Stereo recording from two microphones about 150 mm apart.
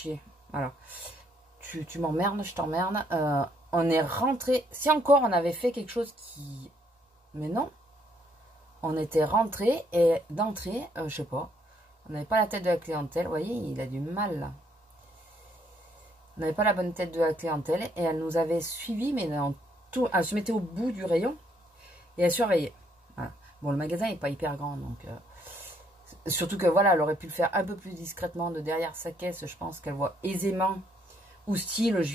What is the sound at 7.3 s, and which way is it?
Speech, 15° right (ahead or behind).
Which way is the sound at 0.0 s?
10° right (ahead or behind).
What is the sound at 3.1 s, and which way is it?
Speech, 15° right (ahead or behind).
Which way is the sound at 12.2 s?
10° right (ahead or behind).